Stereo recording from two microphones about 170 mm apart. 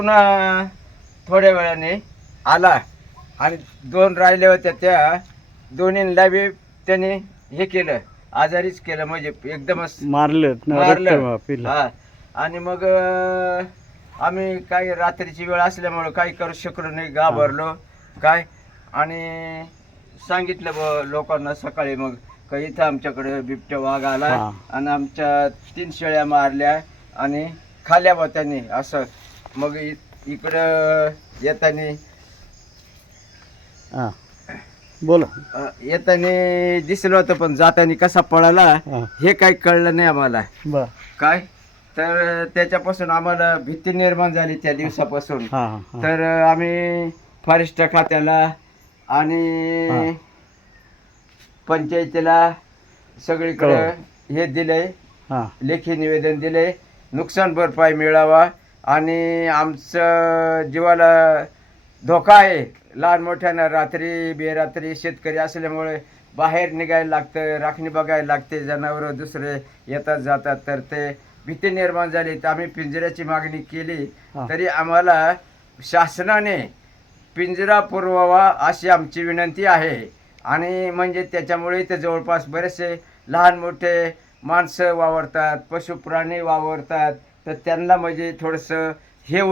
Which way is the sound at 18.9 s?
10° left (ahead or behind).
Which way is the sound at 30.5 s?
40° left (ahead or behind).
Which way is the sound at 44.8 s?
40° left (ahead or behind).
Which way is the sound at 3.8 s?
10° left (ahead or behind).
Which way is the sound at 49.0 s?
20° left (ahead or behind).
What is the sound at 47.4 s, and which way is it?
Speech, 35° left (ahead or behind).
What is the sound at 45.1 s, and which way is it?
Speech, 15° left (ahead or behind).